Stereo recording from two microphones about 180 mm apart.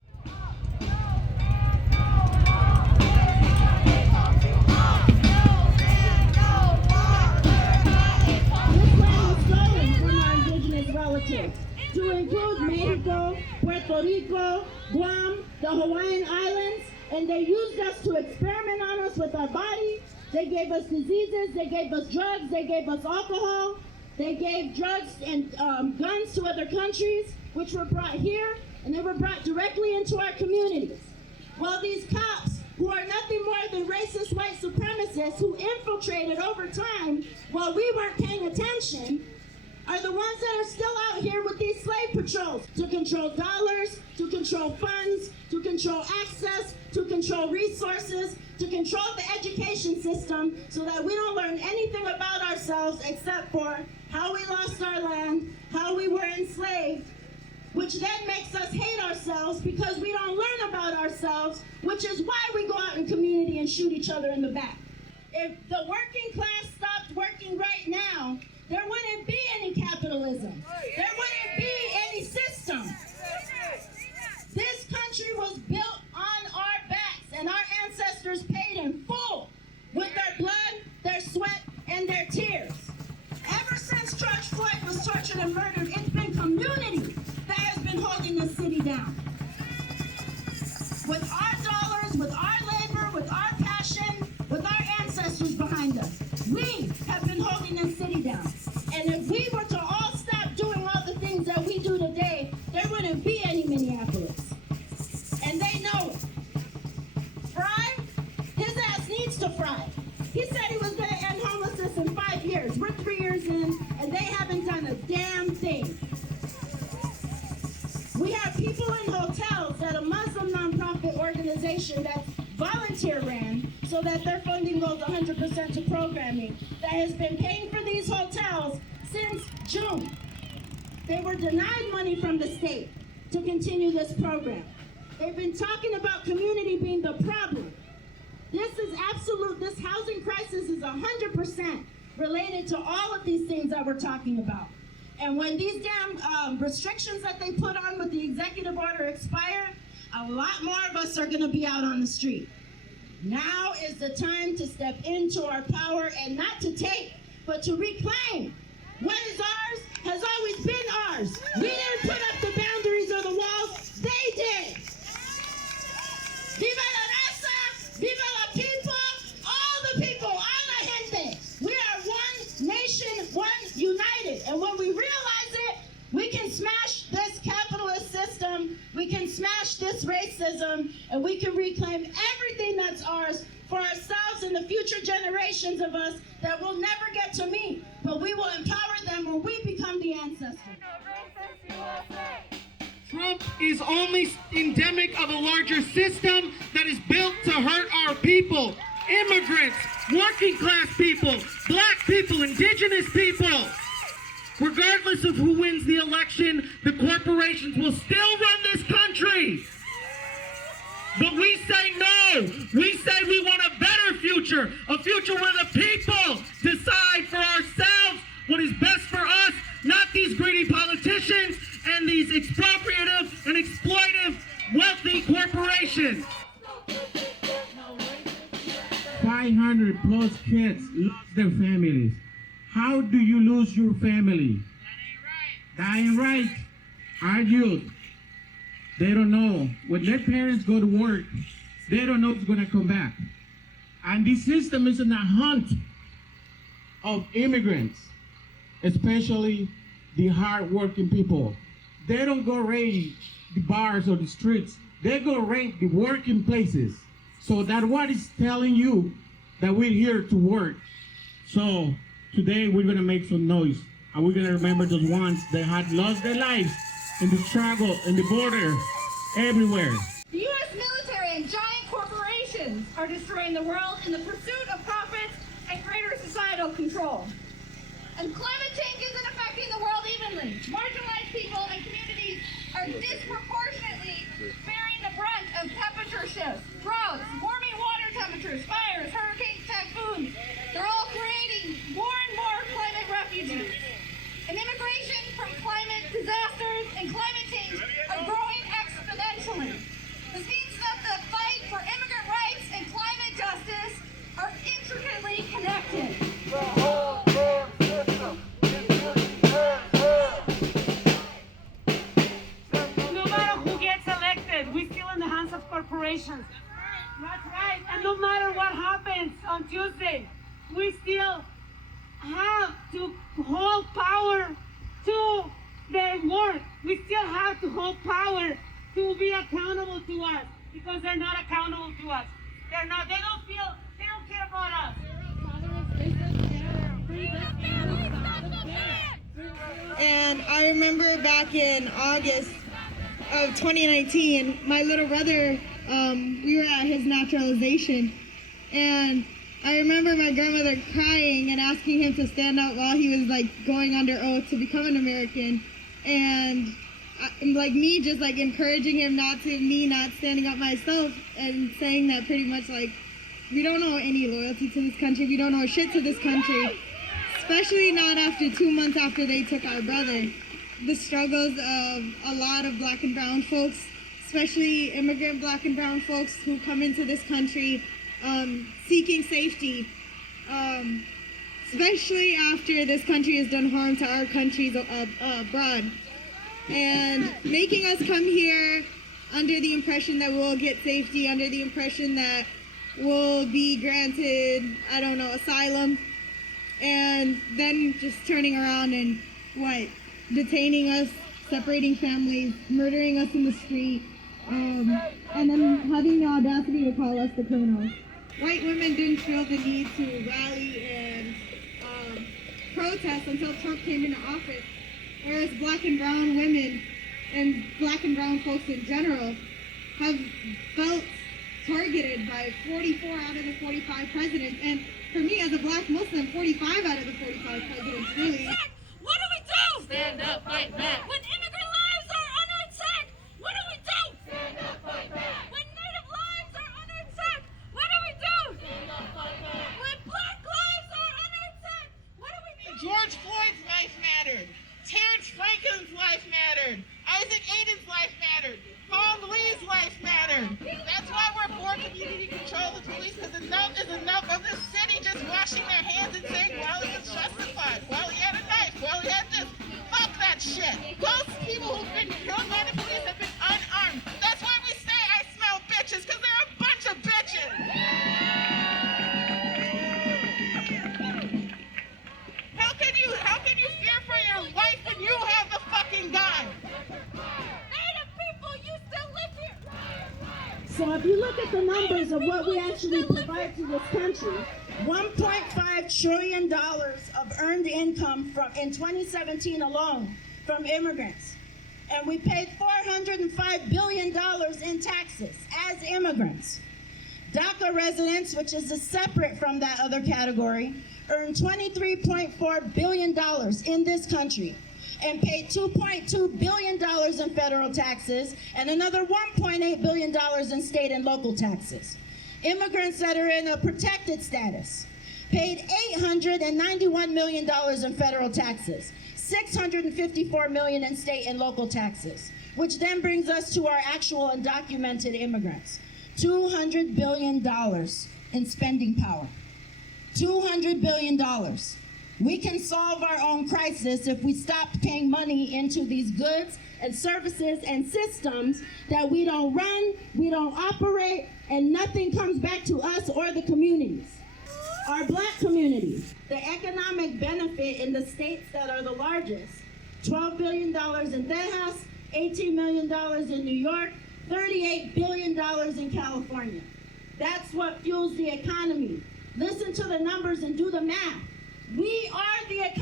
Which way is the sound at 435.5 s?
5° left (ahead or behind).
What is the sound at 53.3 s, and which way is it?
A woman's voice, 40° right (ahead or behind).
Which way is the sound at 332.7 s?
5° left (ahead or behind).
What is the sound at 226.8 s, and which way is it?
Music, 30° right (ahead or behind).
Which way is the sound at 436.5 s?
5° left (ahead or behind).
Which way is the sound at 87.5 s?
35° right (ahead or behind).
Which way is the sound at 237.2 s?
10° right (ahead or behind).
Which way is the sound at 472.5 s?
15° left (ahead or behind).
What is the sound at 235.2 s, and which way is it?
Vehicle, 30° right (ahead or behind).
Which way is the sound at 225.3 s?
5° left (ahead or behind).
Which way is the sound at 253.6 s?
10° right (ahead or behind).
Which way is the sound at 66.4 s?
30° right (ahead or behind).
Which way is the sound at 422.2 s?
40° right (ahead or behind).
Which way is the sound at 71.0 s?
30° right (ahead or behind).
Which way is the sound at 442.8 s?
30° left (ahead or behind).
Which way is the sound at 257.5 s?
5° right (ahead or behind).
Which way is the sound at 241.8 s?
10° right (ahead or behind).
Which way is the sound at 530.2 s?
50° left (ahead or behind).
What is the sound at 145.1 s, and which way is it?
A woman's voice, 35° right (ahead or behind).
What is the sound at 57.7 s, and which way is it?
A woman's voice, 35° right (ahead or behind).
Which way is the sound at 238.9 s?
10° right (ahead or behind).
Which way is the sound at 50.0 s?
35° right (ahead or behind).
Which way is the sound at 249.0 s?
Centre (ahead or behind).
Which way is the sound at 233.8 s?
15° right (ahead or behind).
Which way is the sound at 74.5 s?
30° right (ahead or behind).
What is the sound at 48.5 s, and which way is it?
A woman's voice, 35° right (ahead or behind).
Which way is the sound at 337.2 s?
10° left (ahead or behind).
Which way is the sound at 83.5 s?
35° right (ahead or behind).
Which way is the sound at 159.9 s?
30° left (ahead or behind).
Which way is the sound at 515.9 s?
45° left (ahead or behind).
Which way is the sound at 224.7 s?
5° left (ahead or behind).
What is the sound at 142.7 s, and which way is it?
A woman's voice, 35° right (ahead or behind).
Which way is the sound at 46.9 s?
35° right (ahead or behind).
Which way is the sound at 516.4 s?
45° left (ahead or behind).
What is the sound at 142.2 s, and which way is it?
A woman's voice, 55° right (ahead or behind).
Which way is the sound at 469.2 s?
30° right (ahead or behind).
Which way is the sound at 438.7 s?
30° left (ahead or behind).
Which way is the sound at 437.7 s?
10° left (ahead or behind).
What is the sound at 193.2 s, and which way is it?
A man's voice, 10° left (ahead or behind).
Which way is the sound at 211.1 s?
5° left (ahead or behind).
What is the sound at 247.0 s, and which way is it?
A man's voice, 5° right (ahead or behind).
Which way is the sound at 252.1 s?
10° right (ahead or behind).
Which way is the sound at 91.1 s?
35° right (ahead or behind).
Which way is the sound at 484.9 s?
50° left (ahead or behind).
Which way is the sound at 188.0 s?
35° right (ahead or behind).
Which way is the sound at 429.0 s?
10° right (ahead or behind).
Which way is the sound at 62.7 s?
35° right (ahead or behind).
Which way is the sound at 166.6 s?
35° right (ahead or behind).